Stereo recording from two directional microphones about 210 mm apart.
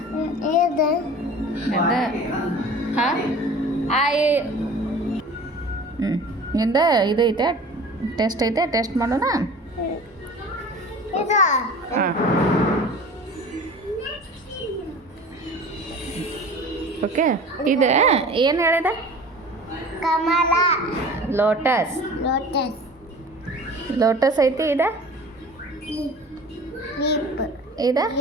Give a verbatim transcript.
ഏത് ಇಂದ ಇದೈತೆ ಟೆಸ್ಟ್ ಐತೆ ಟೆಸ್ಟ್ ಮಾಡೋಣ ಇದು ಹಾಂ ಓಕೆ ಇದು ಏನು ಹೇಳಿದ ಕಮಲ ಲೋಟಸ್ ಲೋಟಸ್ ಲೋಟಸ್ ಐತಿ ಇದೆ ಲೀಪ್ ಇದೆ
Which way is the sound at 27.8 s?
20° right (ahead or behind).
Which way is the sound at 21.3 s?
10° right (ahead or behind).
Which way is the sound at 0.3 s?
35° left (ahead or behind).